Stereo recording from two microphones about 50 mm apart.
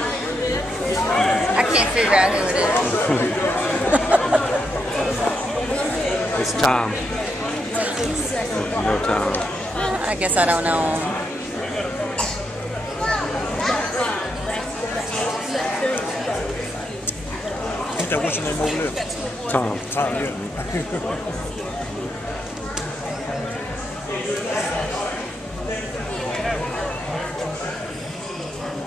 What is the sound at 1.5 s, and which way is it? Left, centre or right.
Speech, centre.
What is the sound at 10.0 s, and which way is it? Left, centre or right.
A woman's voice, right.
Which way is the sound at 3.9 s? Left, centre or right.
Right.